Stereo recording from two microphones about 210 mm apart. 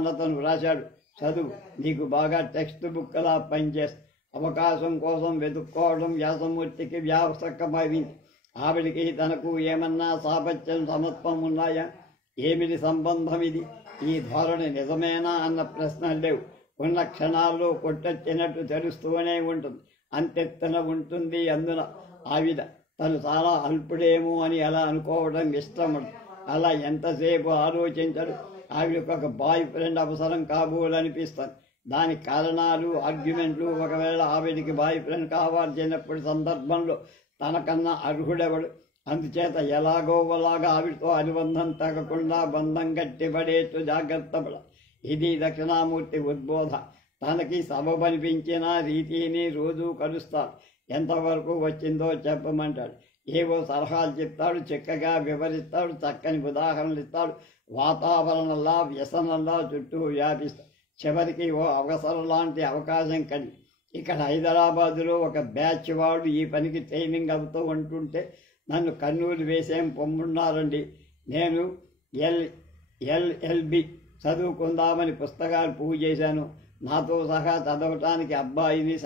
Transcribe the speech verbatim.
అతను రాశాడు, చదువు, నీకు బాగా టెక్స్ట్ బుక్ లా పనిచేస్తుంది. అవకాశం కోసం వెతుక్కోవడం వ్యాసమూర్తికి వ్యాపకమైంది. ఆవిడికి తనకు ఏమన్నా సాపత్యం సమత్వం ఉన్నాయా? ఏమిటి సంబంధం ఇది? ఈ ధోరణి నిజమేనా అన్న ప్రశ్నలు లేవు. ఉన్న క్షణాల్లో కొట్టొచ్చినట్టు తెలుస్తూనే ఉంటుంది. అంతెత్తన ఉంటుంది. అందున ఆవిడ తను చాలా అల్పుడేమో అని అలా అనుకోవడం ఇష్టం. అలా ఎంతసేపు ఆలోచించడు. ఆవిడకు ఒక బాయ్ ఫ్రెండ్ అవసరం కాబోలనిపిస్తుంది. దానికి కారణాలు, ఆర్గ్యుమెంట్లు. ఒకవేళ ఆవిడికి బాయ్ ఫ్రెండ్ కావాల్సినప్పుడు సందర్భంలో తనకన్నా అర్హుడెవడు? అందుచేత ఎలాగో అలాగా ఆవిడతో అనుబంధం తగ్గకుండా బంధం గట్టిపడేట్టు జాగ్రత్త పడ. ఇది దక్షిణామూర్తి ఉద్బోధ. తనకి సబబనిపించిన రీతిని రోజు కలుస్తాడు. ఎంతవరకు వచ్చిందో చెప్పమంటాడు. ఏవో సలహాలు చెప్తాడు, చక్కగా వివరిస్తాడు, చక్కని ఉదాహరణలు ఇస్తాడు. వాతావరణంలా వ్యసనంలా చుట్టూ వ్యాపిస్తాడు. చివరికి ఓ అవసరం లాంటి అవకాశం కలిగి ఇక్కడ హైదరాబాదులో ఒక బ్యాచ్ వాడు ఈ పనికి ట్రైనింగ్ అవుతూ ఉంటుంటే నన్ను కన్నూరు వేసేం పొమ్మున్నారండి. నేను ఎల్ ఎల్ఎల్బి చదువుకుందామని పుస్తకాలు పూజ చేశాను. నాతో సహా చదవటానికి అబ్బాయిని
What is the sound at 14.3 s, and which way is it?
A man's voice, 50° left (ahead or behind).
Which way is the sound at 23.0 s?
45° left (ahead or behind).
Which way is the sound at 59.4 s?
50° left (ahead or behind).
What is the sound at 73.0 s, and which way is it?
A man's voice, 45° left (ahead or behind).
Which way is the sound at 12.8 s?
45° left (ahead or behind).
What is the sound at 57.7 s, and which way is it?
A man's voice, 50° left (ahead or behind).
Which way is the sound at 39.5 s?
50° left (ahead or behind).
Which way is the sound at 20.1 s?
50° left (ahead or behind).